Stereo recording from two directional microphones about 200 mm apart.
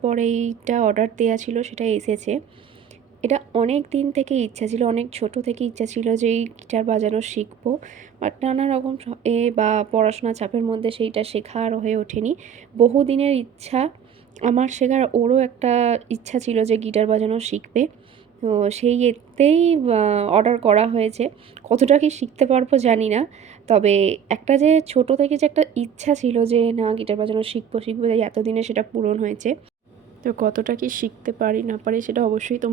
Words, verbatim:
পরে এইটা অর্ডার দেওয়া ছিল সেটা এসেছে। এটা অনেক দিন থেকে ইচ্ছা ছিল, অনেক ছোট থেকে ইচ্ছা ছিল যে এই গিটার বাজানো শিখবো, বাট নানা রকম এ বা পড়াশোনা চাপের মধ্যে সেইটা শেখার হয়ে ওঠেনি। বহুদিনের ইচ্ছা আমার শেখার, ওরও একটা ইচ্ছা ছিল যে গিটার বাজানো শিখবে, তো সেই এতেই অর্ডার করা হয়েছে। কতটা কি শিখতে পারবো জানি না, তবে একটা যে ছোট থেকে যে একটা ইচ্ছা ছিল যে না গিটার বাজানো শিখবো শিখবো এতদিনে সেটা পূরণ হয়েছে। তো কতটা কি শিখতে পারি না পারি সেটা অবশ্যই তোমরা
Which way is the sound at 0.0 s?
35° right (ahead or behind).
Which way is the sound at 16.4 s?
35° right (ahead or behind).